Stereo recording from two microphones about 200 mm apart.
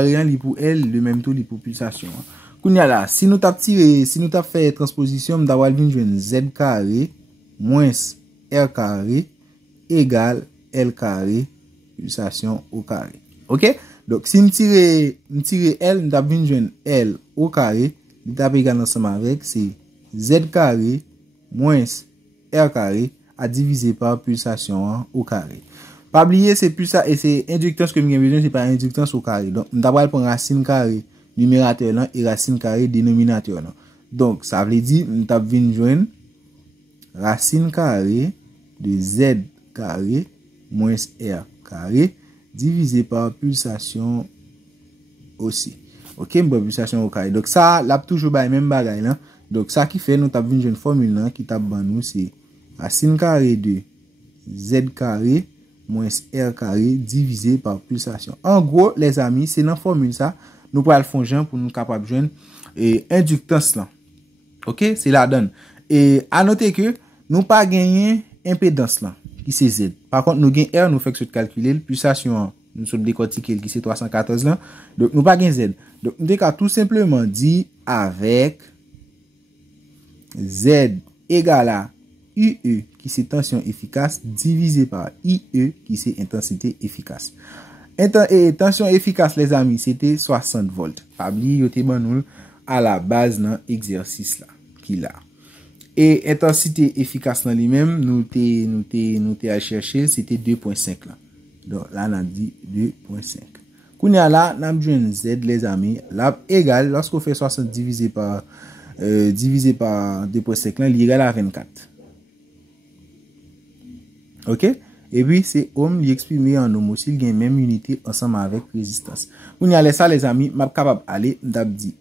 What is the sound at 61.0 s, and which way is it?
Speech, 5° right (ahead or behind).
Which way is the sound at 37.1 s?
15° right (ahead or behind).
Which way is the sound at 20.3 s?
15° right (ahead or behind).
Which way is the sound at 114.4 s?
10° right (ahead or behind).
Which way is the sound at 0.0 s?
10° right (ahead or behind).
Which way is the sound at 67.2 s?
15° right (ahead or behind).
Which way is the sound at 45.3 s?
15° right (ahead or behind).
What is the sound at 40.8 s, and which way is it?
Speech, 15° right (ahead or behind).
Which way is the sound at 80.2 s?
10° right (ahead or behind).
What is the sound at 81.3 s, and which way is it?
Speech, 10° right (ahead or behind).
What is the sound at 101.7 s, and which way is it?
Speech, 10° right (ahead or behind).